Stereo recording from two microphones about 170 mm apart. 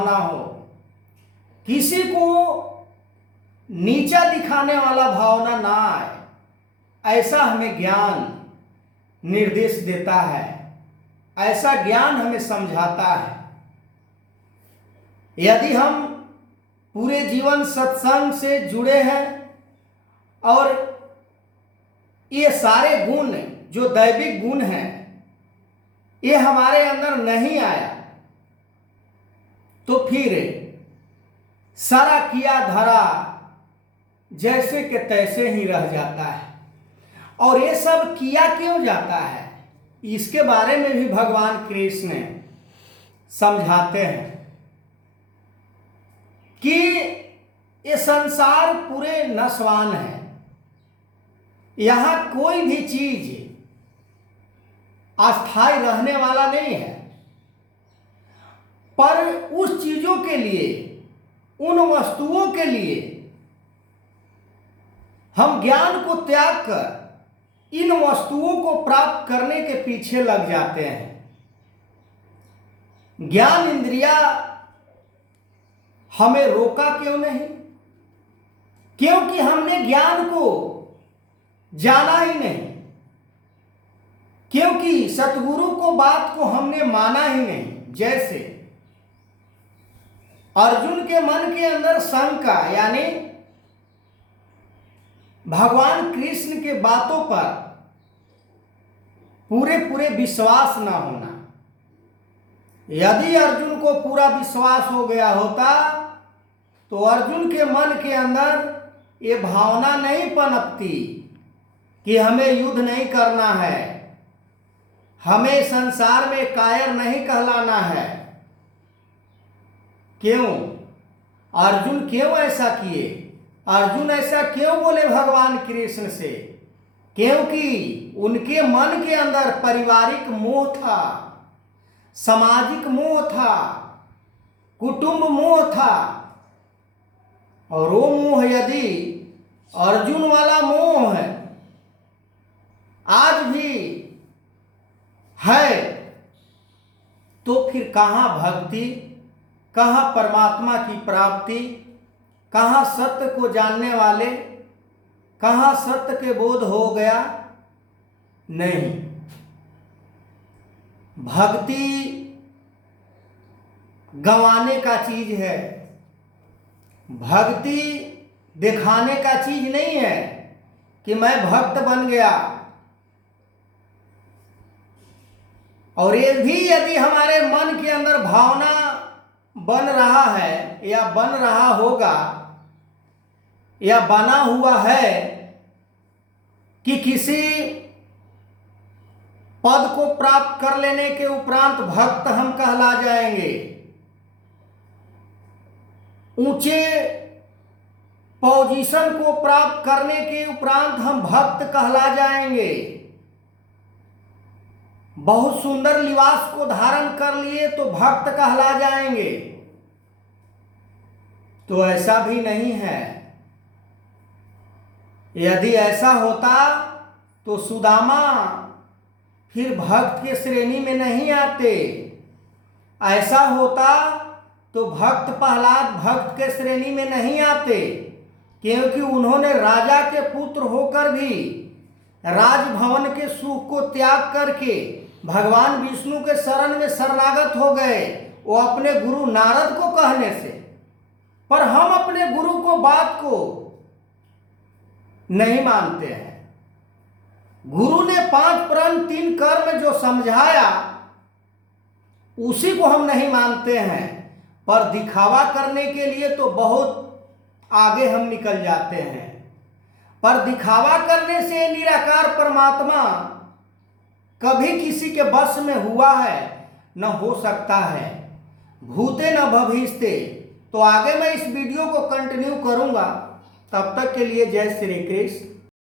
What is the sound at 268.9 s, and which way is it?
Speech, 50° right (ahead or behind).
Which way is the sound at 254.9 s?
50° right (ahead or behind).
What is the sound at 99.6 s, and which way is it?
A man's voice, 55° right (ahead or behind).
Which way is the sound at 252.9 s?
50° right (ahead or behind).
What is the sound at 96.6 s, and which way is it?
A man's voice, 50° right (ahead or behind).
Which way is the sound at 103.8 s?
50° right (ahead or behind).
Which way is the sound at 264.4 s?
50° right (ahead or behind).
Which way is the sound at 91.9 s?
55° right (ahead or behind).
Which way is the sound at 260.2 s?
45° right (ahead or behind).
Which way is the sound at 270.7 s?
50° right (ahead or behind).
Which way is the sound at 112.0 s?
50° right (ahead or behind).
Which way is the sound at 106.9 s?
50° right (ahead or behind).